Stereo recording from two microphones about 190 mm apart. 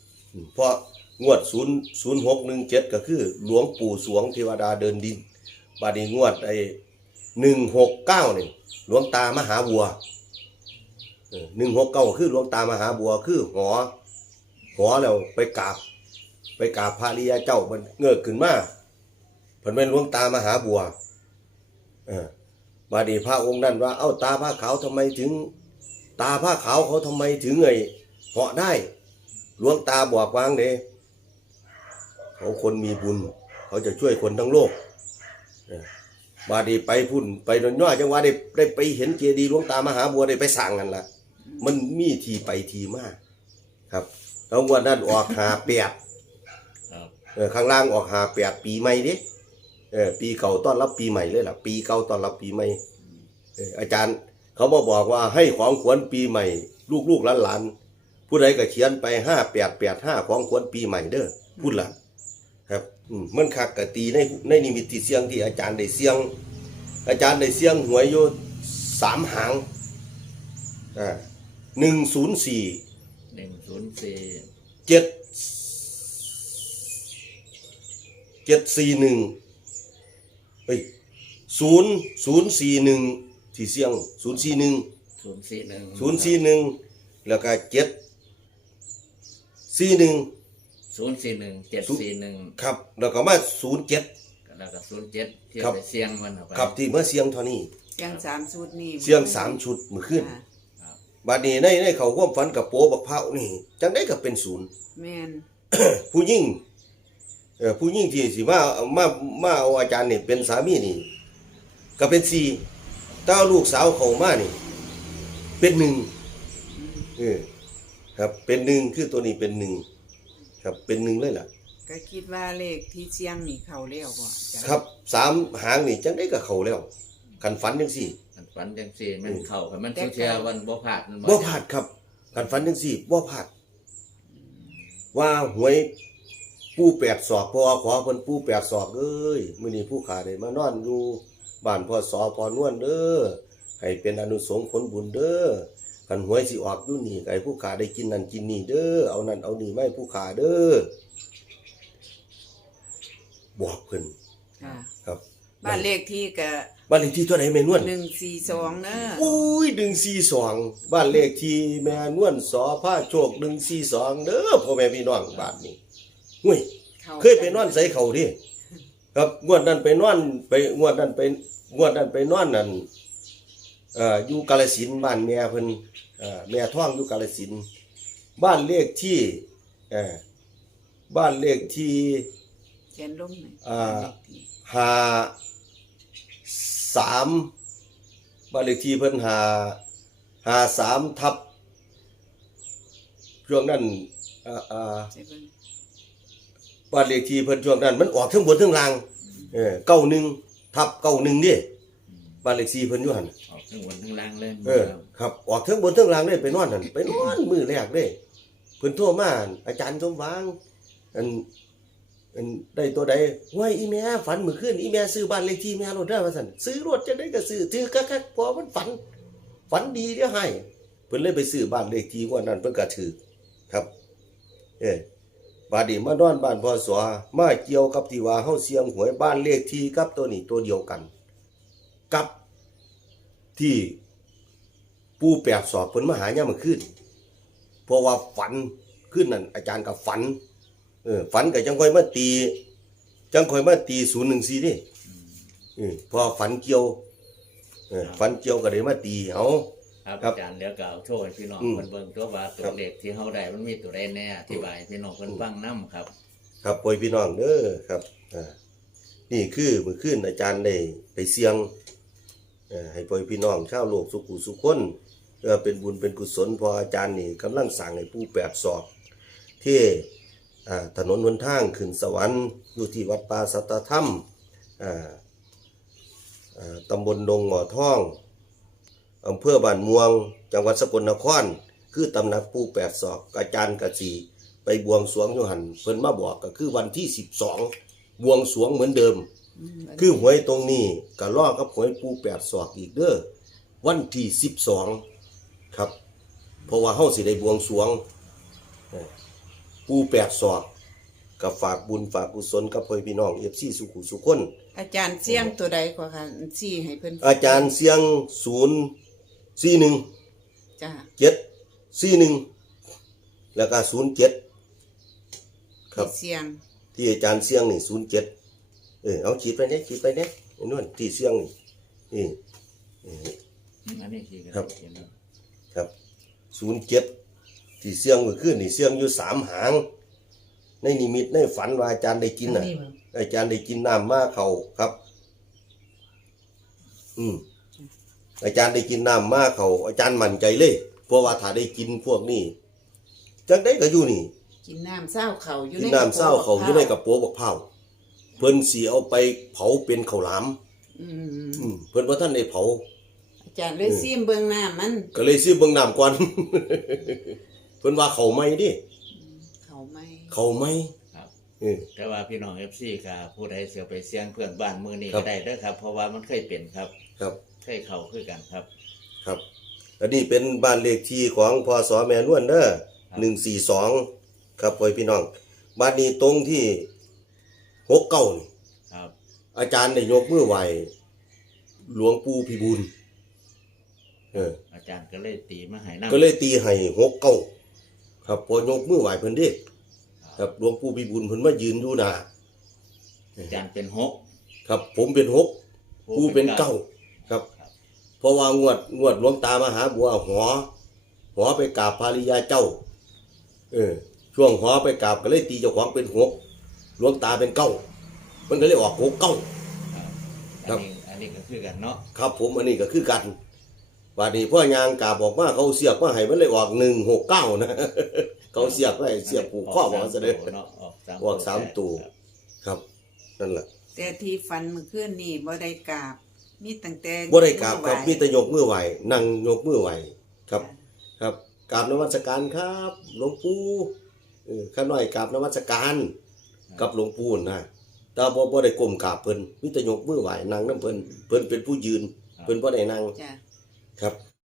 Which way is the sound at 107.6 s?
Centre (ahead or behind).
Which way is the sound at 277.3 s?
20° left (ahead or behind).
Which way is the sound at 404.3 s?
25° left (ahead or behind).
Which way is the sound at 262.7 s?
5° left (ahead or behind).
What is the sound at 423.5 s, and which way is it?
Speech, 10° left (ahead or behind).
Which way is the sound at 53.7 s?
10° left (ahead or behind).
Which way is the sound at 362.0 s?
40° left (ahead or behind).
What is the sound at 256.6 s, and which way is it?
Speech, 5° left (ahead or behind).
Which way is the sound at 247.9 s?
5° left (ahead or behind).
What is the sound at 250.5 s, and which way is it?
Speech, 55° left (ahead or behind).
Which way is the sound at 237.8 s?
10° left (ahead or behind).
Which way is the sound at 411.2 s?
40° left (ahead or behind).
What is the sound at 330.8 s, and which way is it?
A man's voice, 15° left (ahead or behind).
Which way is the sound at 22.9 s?
10° left (ahead or behind).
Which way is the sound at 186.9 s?
5° left (ahead or behind).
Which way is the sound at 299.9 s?
25° left (ahead or behind).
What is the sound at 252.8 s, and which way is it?
Speech, 55° left (ahead or behind).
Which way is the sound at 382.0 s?
30° left (ahead or behind).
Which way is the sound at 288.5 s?
30° left (ahead or behind).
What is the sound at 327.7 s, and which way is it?
A man's voice, 15° left (ahead or behind).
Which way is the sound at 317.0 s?
15° left (ahead or behind).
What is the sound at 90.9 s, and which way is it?
Speech, 55° left (ahead or behind).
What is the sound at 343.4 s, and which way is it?
A man's voice, 20° left (ahead or behind).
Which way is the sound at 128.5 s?
60° left (ahead or behind).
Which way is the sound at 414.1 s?
25° left (ahead or behind).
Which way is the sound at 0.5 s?
5° left (ahead or behind).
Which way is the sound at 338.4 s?
15° left (ahead or behind).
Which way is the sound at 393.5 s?
40° left (ahead or behind).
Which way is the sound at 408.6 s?
25° left (ahead or behind).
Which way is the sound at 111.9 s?
Centre (ahead or behind).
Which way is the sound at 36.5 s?
10° left (ahead or behind).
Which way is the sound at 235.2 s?
10° left (ahead or behind).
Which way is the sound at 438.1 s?
25° left (ahead or behind).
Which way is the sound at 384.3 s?
40° left (ahead or behind).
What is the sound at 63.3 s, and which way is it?
Speech, 5° left (ahead or behind).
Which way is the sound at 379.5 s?
25° left (ahead or behind).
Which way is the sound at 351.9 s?
25° left (ahead or behind).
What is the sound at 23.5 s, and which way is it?
Speech, 10° left (ahead or behind).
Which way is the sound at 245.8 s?
10° left (ahead or behind).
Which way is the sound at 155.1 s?
10° left (ahead or behind).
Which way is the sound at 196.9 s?
Centre (ahead or behind).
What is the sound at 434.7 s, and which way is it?
Speech, 25° left (ahead or behind).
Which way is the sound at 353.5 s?
10° left (ahead or behind).